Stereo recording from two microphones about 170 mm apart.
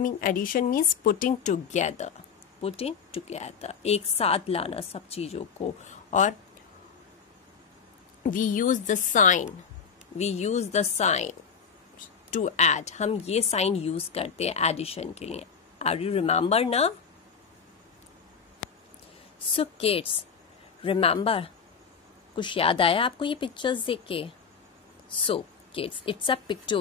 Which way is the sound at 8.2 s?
50° left (ahead or behind).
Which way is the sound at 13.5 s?
35° left (ahead or behind).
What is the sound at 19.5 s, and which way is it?
A woman's voice, 35° left (ahead or behind).